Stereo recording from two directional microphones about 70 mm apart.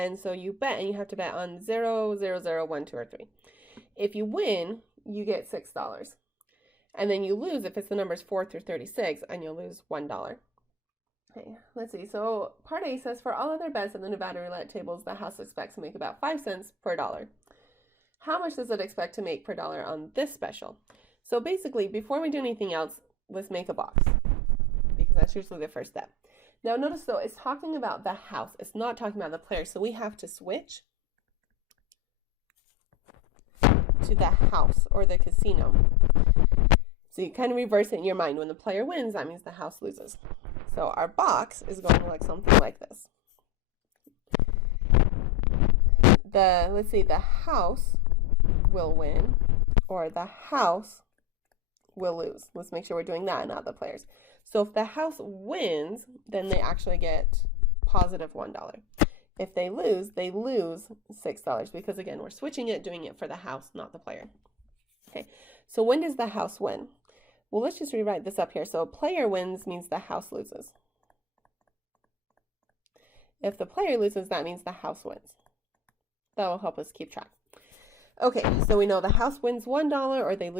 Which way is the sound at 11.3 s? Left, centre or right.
Right.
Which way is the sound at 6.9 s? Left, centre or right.
Centre.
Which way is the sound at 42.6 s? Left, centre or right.
Right.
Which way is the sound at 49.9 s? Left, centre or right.
Right.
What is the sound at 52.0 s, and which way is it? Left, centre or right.
Speech, right.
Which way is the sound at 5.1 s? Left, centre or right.
Right.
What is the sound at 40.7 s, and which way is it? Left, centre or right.
Speech, right.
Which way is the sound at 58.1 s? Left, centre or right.
Right.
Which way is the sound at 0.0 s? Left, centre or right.
Right.